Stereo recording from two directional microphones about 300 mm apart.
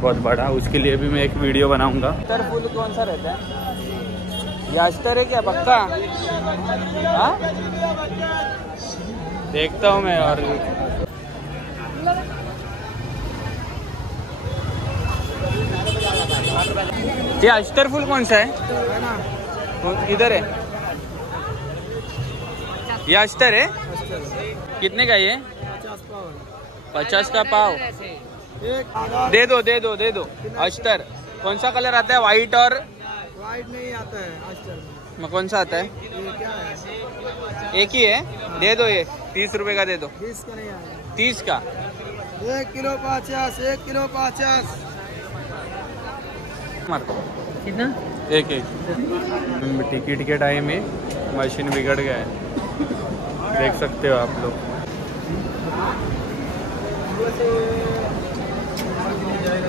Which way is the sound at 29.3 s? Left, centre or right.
Centre.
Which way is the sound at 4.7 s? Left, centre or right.
Centre.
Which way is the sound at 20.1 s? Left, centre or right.
Centre.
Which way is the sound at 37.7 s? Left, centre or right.
Centre.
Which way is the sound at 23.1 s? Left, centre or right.
Centre.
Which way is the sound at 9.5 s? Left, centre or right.
Centre.